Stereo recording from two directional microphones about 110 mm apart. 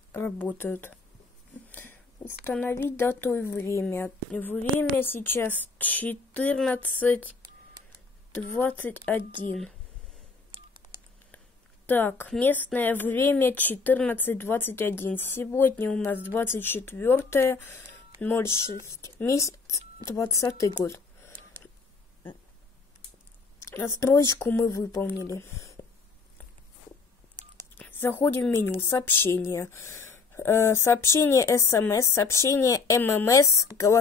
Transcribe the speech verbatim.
работают. Установить дату и время. Время сейчас четырнадцать двадцать один. Так, местное время четырнадцать двадцать один. Сегодня у нас двадцать четвёртое ноль шесть. Месяц двадцатый год. Настройку мы выполнили. Заходим в меню. Сообщения. Сообщение эс эм эс, сообщение эм эм эс, голосование.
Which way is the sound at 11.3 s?
15° left (ahead or behind).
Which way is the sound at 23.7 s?
25° left (ahead or behind).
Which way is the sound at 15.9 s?
10° left (ahead or behind).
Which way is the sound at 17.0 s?
20° left (ahead or behind).